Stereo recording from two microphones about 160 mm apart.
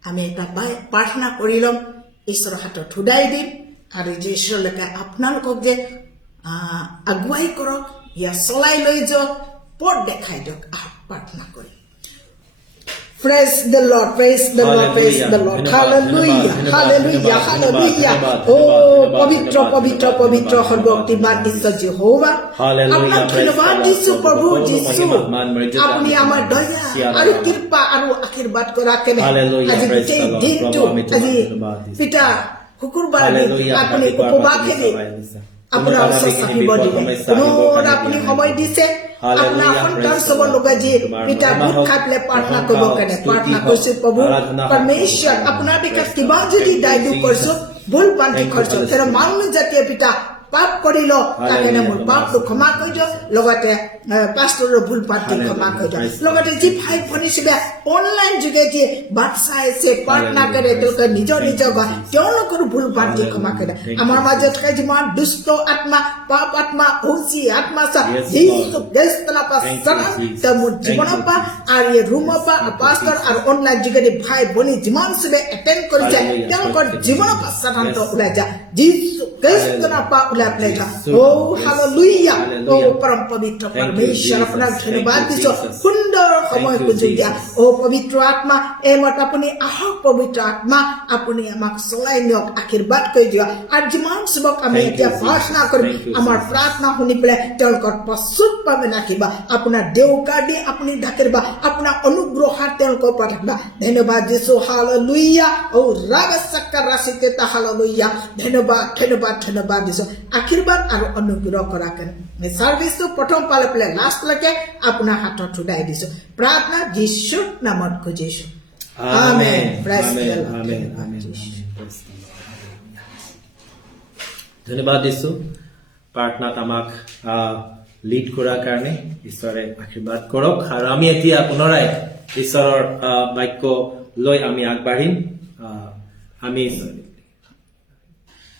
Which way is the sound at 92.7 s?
25° left (ahead or behind).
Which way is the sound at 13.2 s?
25° left (ahead or behind).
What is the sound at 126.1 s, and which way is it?
Speech, 15° right (ahead or behind).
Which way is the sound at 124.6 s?
20° right (ahead or behind).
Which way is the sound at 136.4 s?
10° right (ahead or behind).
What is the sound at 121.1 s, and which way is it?
A woman's voice, 25° left (ahead or behind).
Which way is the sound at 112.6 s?
25° left (ahead or behind).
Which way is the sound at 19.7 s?
30° left (ahead or behind).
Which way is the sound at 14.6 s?
25° right (ahead or behind).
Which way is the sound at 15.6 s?
30° left (ahead or behind).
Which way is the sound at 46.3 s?
25° left (ahead or behind).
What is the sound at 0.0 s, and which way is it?
Speech, 30° left (ahead or behind).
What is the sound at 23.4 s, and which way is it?
A woman's voice, 25° left (ahead or behind).